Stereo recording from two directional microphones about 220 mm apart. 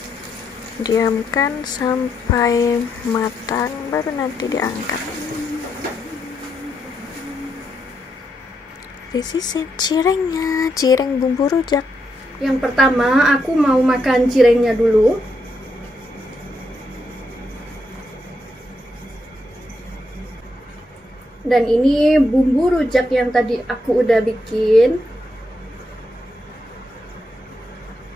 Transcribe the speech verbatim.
Diamkan sampai matang, baru nanti diangkat. This is it, cirengnya, cireng bumbu rujak. Yang pertama aku mau makan cirengnya dulu. Dan ini bumbu rujak yang tadi aku udah bikin.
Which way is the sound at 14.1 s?
Centre (ahead or behind).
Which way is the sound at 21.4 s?
Centre (ahead or behind).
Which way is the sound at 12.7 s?
Centre (ahead or behind).